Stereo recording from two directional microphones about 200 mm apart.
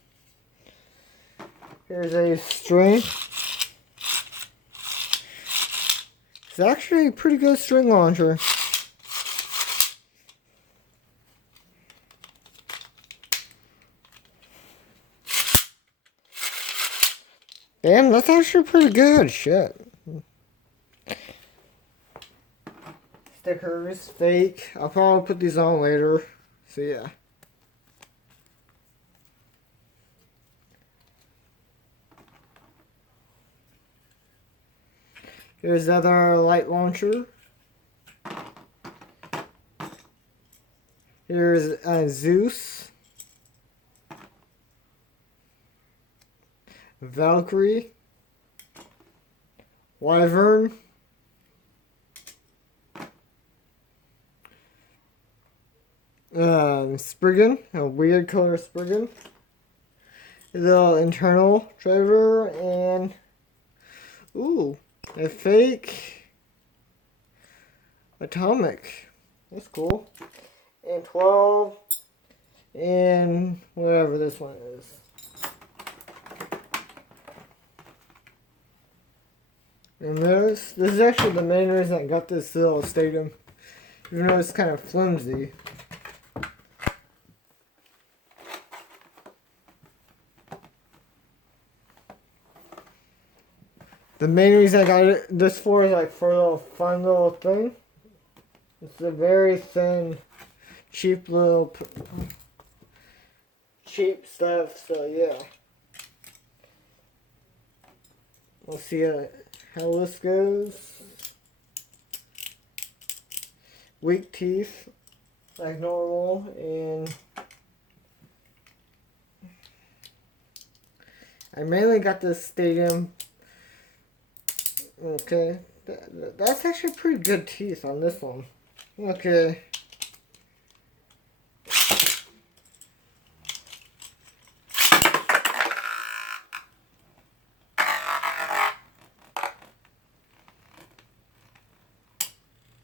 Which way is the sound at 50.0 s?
50° left (ahead or behind).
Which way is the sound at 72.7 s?
35° left (ahead or behind).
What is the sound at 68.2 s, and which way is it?
Speech, 45° left (ahead or behind).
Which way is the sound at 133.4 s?
30° left (ahead or behind).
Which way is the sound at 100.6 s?
45° left (ahead or behind).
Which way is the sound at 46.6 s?
50° left (ahead or behind).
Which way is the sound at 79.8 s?
50° left (ahead or behind).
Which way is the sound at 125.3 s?
50° left (ahead or behind).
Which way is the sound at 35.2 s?
45° left (ahead or behind).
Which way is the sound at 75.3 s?
5° right (ahead or behind).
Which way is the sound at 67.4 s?
45° left (ahead or behind).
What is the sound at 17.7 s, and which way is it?
Speech, 40° left (ahead or behind).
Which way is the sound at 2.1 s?
25° left (ahead or behind).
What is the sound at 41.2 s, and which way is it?
Speech, 50° left (ahead or behind).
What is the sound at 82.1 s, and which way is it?
Speech, 45° left (ahead or behind).